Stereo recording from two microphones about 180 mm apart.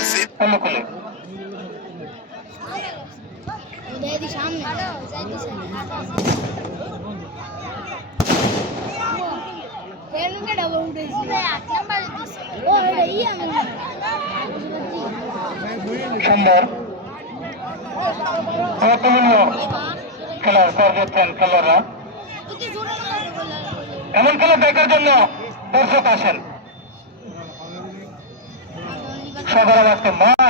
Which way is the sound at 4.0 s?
50° right (ahead or behind).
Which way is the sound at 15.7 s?
60° right (ahead or behind).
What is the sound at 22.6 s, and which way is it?
Chatter, 35° right (ahead or behind).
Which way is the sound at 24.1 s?
65° right (ahead or behind).